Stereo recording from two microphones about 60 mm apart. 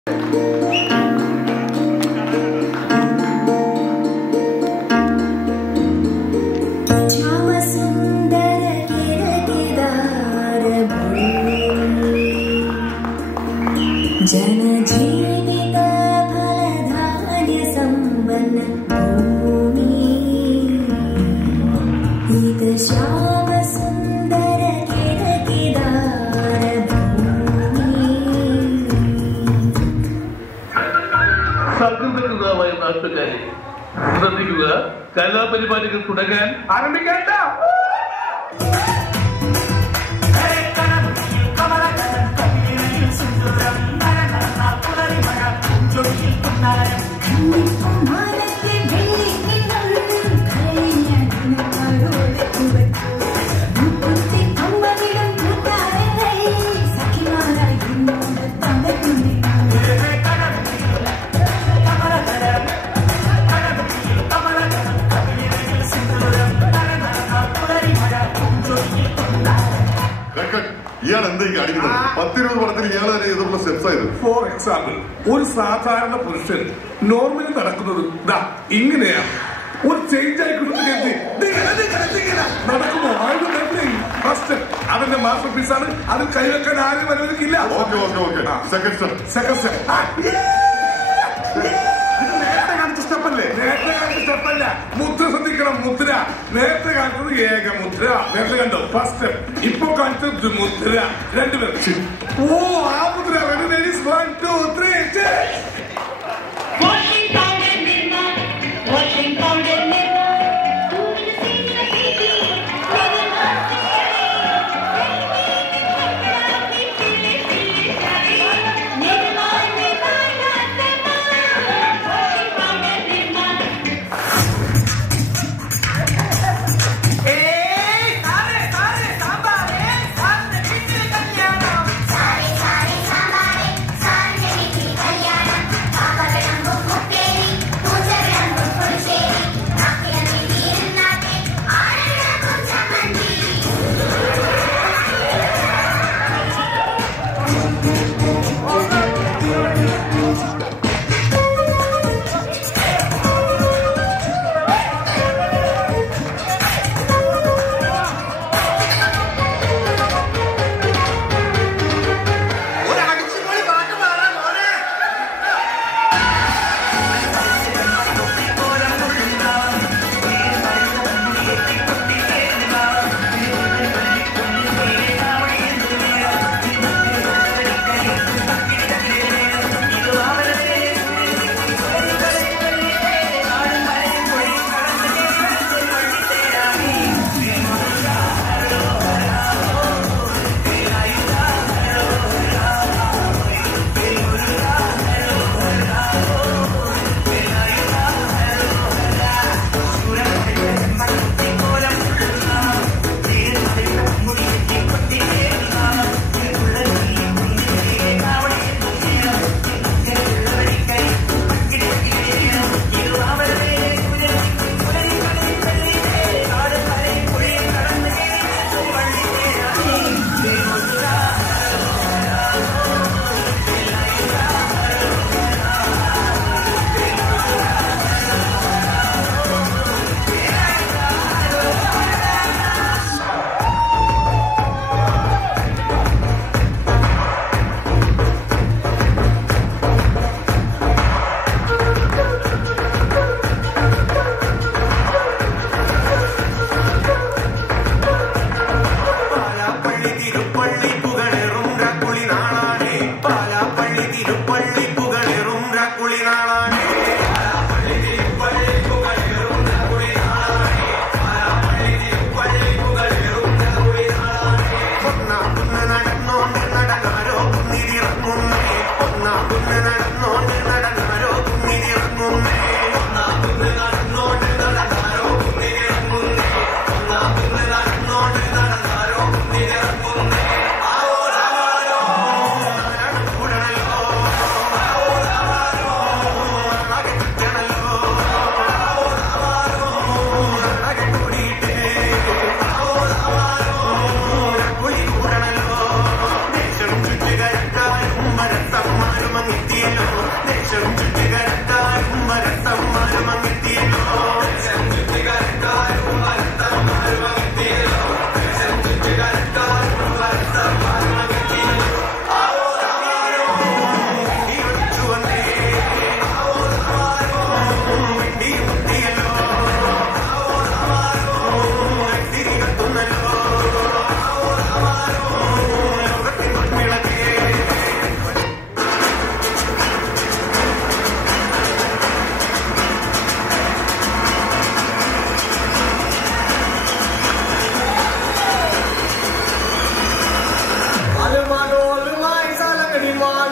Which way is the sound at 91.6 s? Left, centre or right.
Left.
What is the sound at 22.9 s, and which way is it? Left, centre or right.
Music, left.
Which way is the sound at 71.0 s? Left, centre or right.
Left.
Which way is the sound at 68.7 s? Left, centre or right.
Left.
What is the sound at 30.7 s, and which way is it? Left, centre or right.
Music, left.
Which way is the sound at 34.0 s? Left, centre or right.
Left.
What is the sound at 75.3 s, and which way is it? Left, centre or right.
A man's voice, left.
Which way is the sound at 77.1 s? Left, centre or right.
Left.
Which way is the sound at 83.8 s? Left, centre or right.
Left.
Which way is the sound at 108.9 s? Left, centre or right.
Left.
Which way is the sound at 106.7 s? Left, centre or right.
Left.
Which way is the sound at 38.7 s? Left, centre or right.
Left.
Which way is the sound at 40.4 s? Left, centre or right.
Left.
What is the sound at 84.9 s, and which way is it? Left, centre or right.
A man's voice, left.